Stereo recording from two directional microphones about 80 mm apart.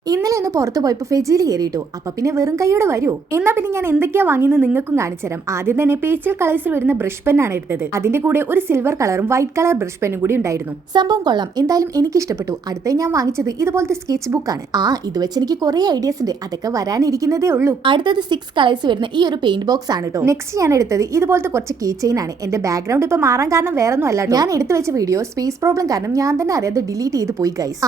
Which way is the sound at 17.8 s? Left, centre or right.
Right.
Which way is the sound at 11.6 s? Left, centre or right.
Right.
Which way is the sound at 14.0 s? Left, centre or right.
Right.